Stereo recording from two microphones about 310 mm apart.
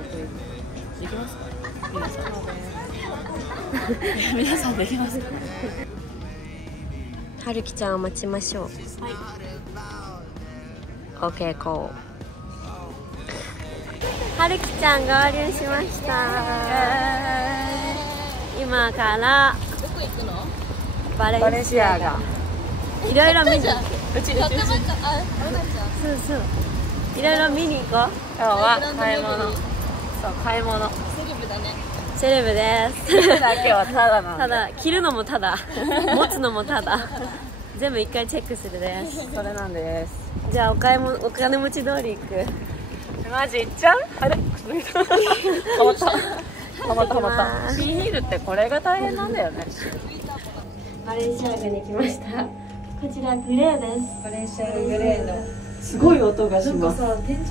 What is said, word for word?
できますか？皆さん皆さんできますか？はるきちゃんを待ちましょう。はい。オッケー、こう。はるきちゃん合流しました。今からどこ行くの？バレンシアガ。いろいろ見に行く。うちでうち。そうそう。いろいろ見に行こう。今日は買い物。そう買い物。セレブだね。セレブです。今日はただなの。ただ着るのもただ、持つのもただ。全部一回チェックするです。それなんです。じゃあお買い物お金持ち通り行く。マジ行っちゃう？あれ？はまった。はまったはまった。シーヒールってこれが大変なんだよね。バレンシアガに来ました。こちらグレーです。バレンシアガグレーのすごい音がします。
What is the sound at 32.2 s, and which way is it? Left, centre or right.
A woman's voice, centre.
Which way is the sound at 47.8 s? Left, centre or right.
Centre.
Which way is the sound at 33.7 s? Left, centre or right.
Centre.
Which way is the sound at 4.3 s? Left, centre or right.
Left.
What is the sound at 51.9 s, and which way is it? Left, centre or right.
Speech, centre.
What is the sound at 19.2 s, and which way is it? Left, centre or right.
A woman's voice, centre.